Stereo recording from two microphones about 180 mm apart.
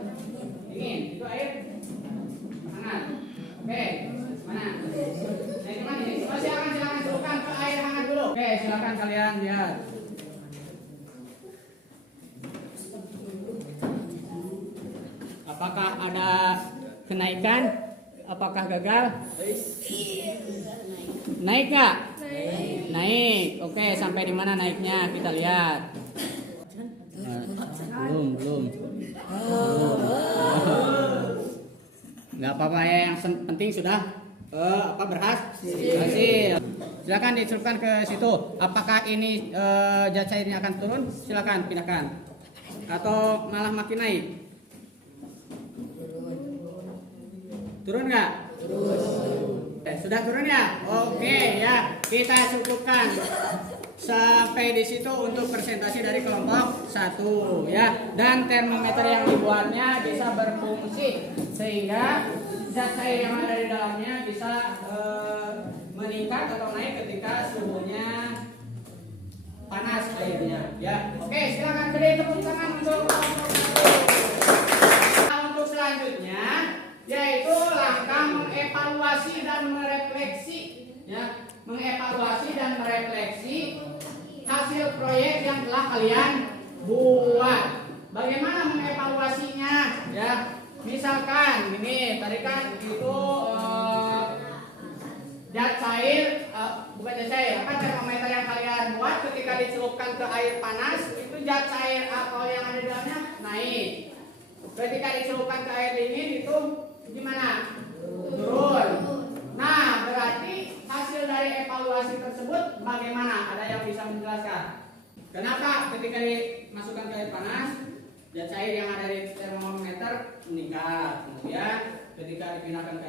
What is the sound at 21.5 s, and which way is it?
A woman's voice, 30° right (ahead or behind).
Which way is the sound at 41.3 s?
70° right (ahead or behind).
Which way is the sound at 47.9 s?
60° right (ahead or behind).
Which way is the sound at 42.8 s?
60° right (ahead or behind).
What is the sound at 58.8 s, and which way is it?
Speech, 35° right (ahead or behind).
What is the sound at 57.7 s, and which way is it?
Speech, 60° right (ahead or behind).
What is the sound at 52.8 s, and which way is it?
A woman's voice, 75° right (ahead or behind).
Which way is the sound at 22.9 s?
30° right (ahead or behind).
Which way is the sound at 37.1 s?
75° right (ahead or behind).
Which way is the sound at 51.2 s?
70° right (ahead or behind).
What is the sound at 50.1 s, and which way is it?
Speech, 60° right (ahead or behind).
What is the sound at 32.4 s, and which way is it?
Speech, 65° right (ahead or behind).